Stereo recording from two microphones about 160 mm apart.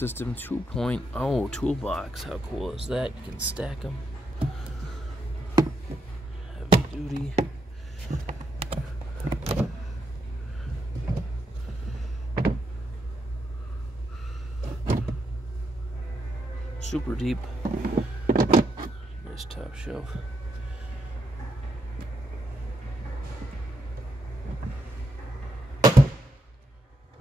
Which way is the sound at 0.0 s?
15° left (ahead or behind).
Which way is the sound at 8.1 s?
45° right (ahead or behind).